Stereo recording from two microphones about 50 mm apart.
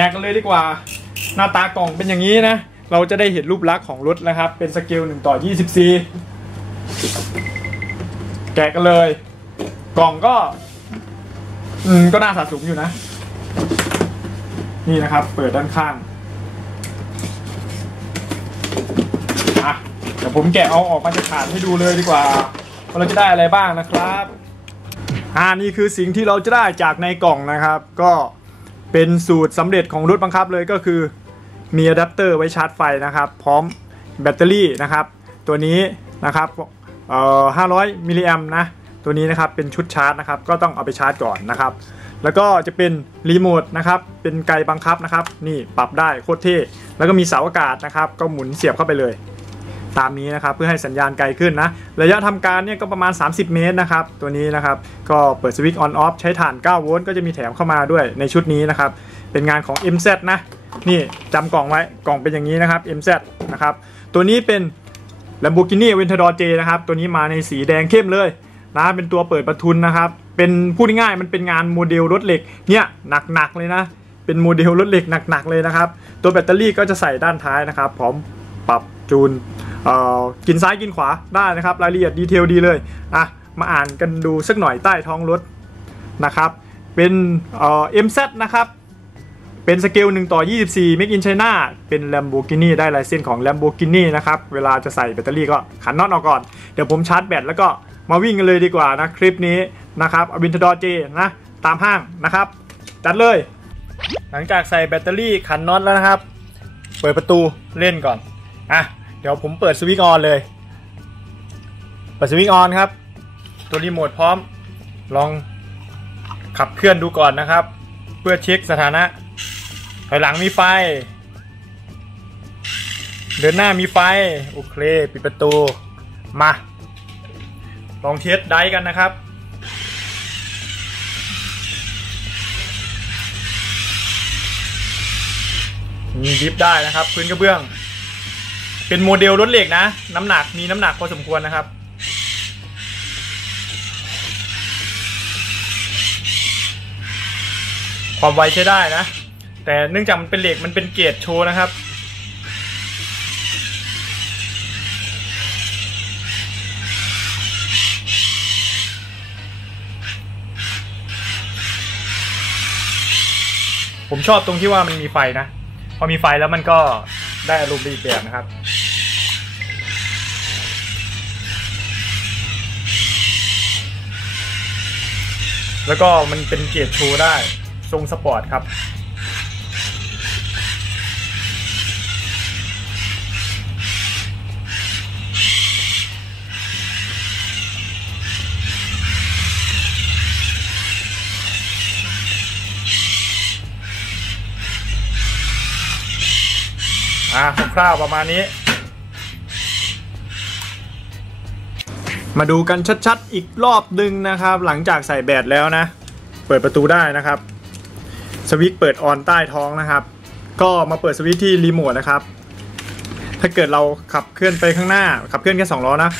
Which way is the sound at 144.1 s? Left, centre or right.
Centre.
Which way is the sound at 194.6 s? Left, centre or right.
Centre.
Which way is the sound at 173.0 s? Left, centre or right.
Centre.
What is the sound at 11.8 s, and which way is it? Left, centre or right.
Speech, centre.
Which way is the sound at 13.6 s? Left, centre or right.
Centre.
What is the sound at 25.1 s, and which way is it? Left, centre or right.
Speech, centre.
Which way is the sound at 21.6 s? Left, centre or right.
Centre.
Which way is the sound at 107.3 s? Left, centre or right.
Right.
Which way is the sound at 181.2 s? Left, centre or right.
Centre.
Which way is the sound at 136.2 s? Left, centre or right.
Centre.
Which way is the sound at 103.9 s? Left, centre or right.
Centre.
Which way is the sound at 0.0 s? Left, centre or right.
Centre.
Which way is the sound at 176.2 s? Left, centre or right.
Centre.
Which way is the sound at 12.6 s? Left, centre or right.
Centre.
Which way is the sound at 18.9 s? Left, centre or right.
Centre.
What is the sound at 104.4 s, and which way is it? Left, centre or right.
Speech, right.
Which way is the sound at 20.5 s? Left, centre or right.
Centre.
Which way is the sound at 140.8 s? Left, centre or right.
Right.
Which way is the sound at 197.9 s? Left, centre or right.
Centre.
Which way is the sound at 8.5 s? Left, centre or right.
Centre.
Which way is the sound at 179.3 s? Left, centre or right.
Centre.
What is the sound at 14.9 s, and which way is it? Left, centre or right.
Speech, centre.